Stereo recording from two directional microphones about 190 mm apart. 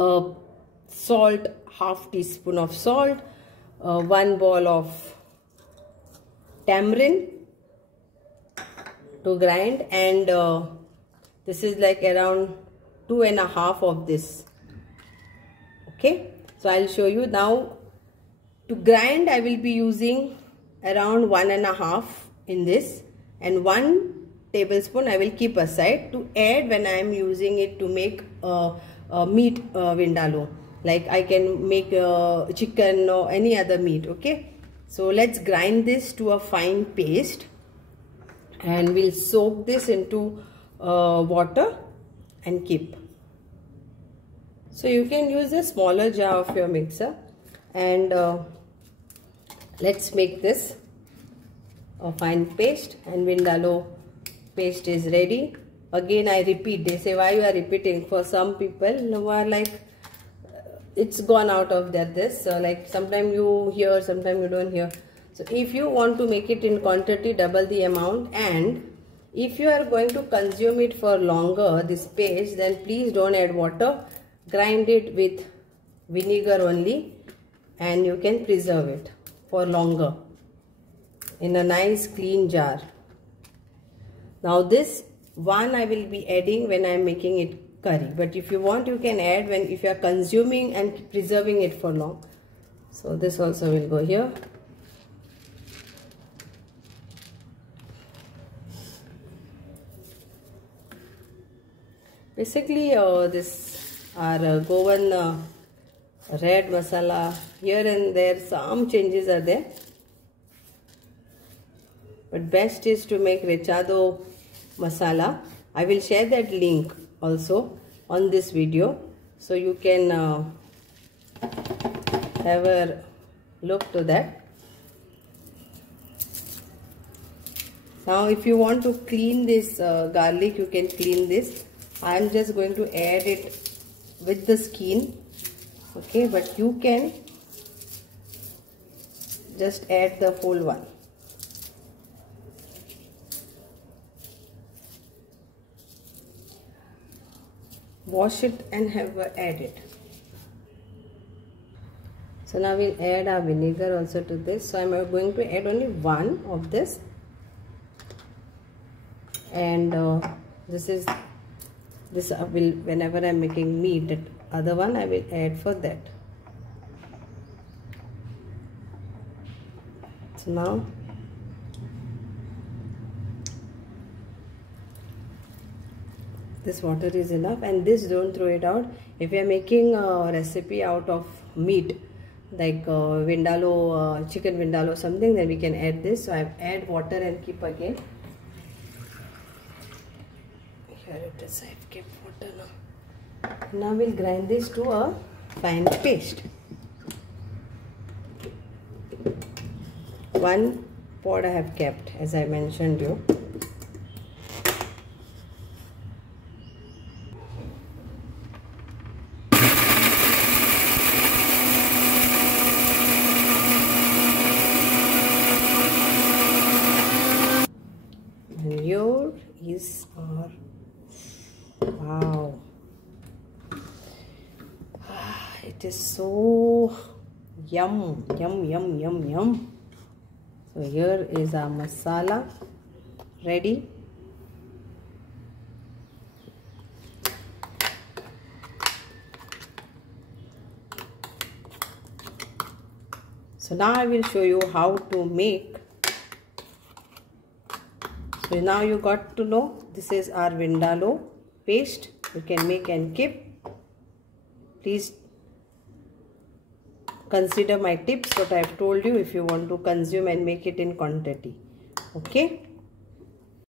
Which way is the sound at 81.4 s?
25° left (ahead or behind).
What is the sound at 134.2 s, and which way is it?
Speech, 45° left (ahead or behind).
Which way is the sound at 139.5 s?
45° left (ahead or behind).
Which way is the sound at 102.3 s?
30° left (ahead or behind).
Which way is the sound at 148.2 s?
45° left (ahead or behind).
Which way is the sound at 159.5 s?
15° left (ahead or behind).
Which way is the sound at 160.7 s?
30° left (ahead or behind).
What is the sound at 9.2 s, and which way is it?
A woman's voice, 30° left (ahead or behind).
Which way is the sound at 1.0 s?
35° left (ahead or behind).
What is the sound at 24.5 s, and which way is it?
A woman's voice, 35° left (ahead or behind).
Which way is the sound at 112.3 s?
35° left (ahead or behind).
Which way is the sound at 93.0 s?
25° left (ahead or behind).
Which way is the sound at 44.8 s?
35° left (ahead or behind).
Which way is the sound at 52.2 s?
25° left (ahead or behind).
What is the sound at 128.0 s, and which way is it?
A woman's voice, 40° left (ahead or behind).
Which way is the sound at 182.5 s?
40° left (ahead or behind).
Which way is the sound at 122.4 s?
35° left (ahead or behind).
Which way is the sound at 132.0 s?
45° left (ahead or behind).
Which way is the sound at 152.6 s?
25° left (ahead or behind).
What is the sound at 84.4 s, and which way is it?
A woman's voice, 30° left (ahead or behind).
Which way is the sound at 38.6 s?
30° left (ahead or behind).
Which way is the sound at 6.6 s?
40° left (ahead or behind).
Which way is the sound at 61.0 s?
25° left (ahead or behind).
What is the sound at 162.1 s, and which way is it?
A woman's voice, 30° left (ahead or behind).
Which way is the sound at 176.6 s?
45° left (ahead or behind).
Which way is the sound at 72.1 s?
25° left (ahead or behind).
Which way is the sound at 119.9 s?
35° left (ahead or behind).